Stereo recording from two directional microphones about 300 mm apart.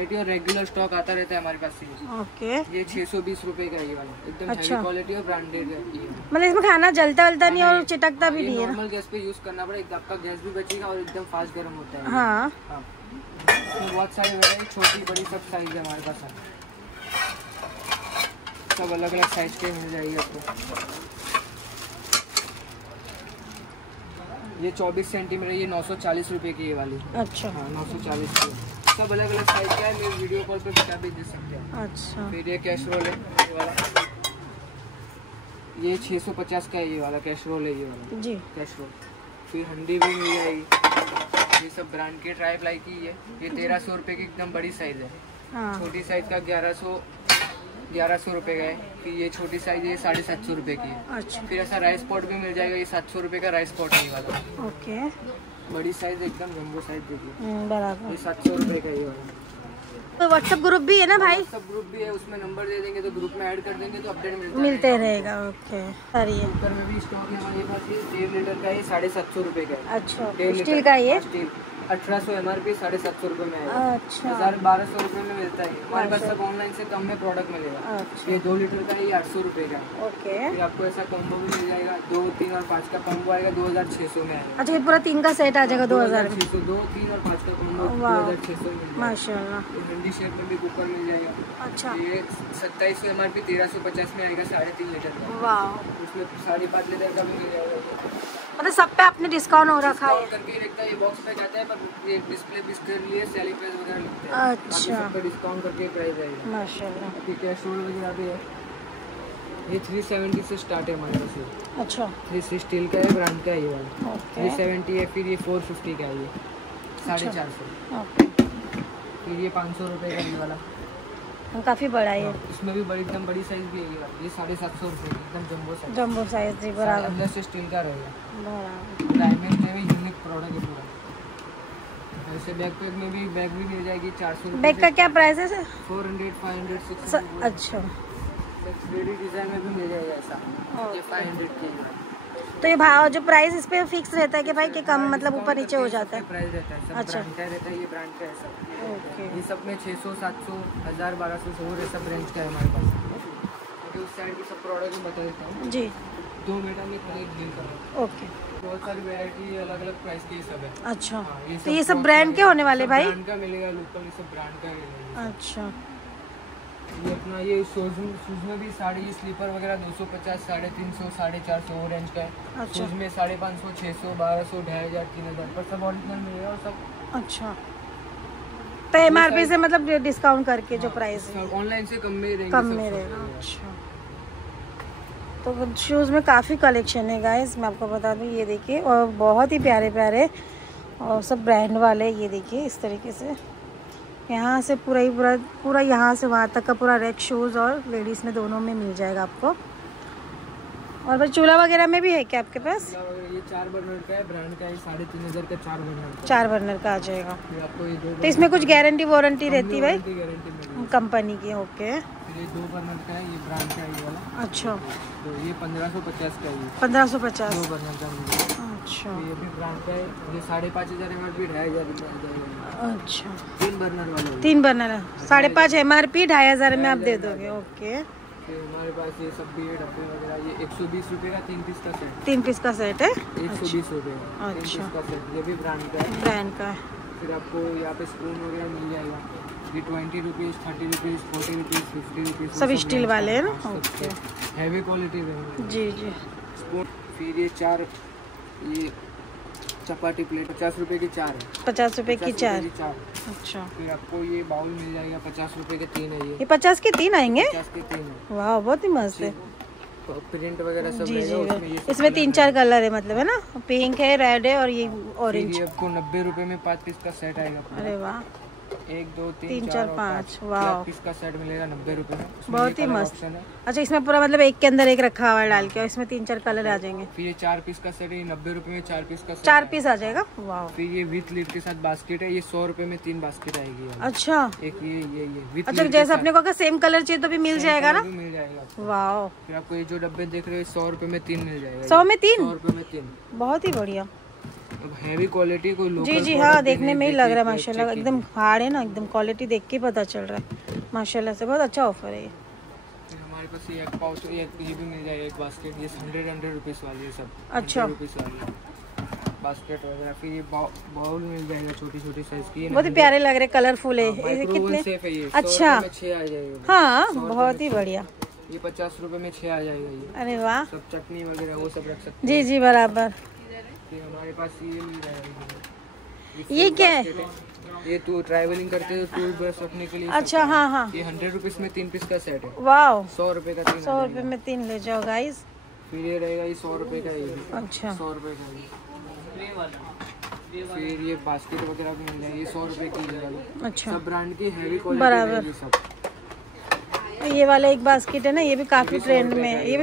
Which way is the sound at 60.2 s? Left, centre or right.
Centre.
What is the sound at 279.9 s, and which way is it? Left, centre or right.
Speech, centre.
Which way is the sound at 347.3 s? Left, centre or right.
Centre.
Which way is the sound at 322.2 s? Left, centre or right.
Centre.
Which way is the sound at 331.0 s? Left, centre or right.
Right.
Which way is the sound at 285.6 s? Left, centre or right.
Centre.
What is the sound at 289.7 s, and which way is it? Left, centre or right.
Speech, right.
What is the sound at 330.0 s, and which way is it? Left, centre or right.
A woman's voice, centre.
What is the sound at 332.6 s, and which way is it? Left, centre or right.
A woman's voice, centre.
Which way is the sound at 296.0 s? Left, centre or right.
Centre.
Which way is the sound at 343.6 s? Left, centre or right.
Centre.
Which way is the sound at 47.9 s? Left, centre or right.
Right.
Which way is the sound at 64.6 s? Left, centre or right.
Centre.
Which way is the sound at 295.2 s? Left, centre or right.
Right.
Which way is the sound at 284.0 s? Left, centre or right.
Centre.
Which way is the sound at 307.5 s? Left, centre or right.
Centre.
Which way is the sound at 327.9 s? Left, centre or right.
Right.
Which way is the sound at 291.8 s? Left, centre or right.
Centre.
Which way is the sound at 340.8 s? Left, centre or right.
Right.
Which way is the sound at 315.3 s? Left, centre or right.
Centre.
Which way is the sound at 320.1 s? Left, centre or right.
Centre.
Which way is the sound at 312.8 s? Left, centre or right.
Centre.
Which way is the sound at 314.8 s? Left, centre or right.
Right.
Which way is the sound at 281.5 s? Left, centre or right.
Right.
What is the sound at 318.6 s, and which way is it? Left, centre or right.
Speech, centre.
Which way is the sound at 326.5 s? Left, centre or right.
Centre.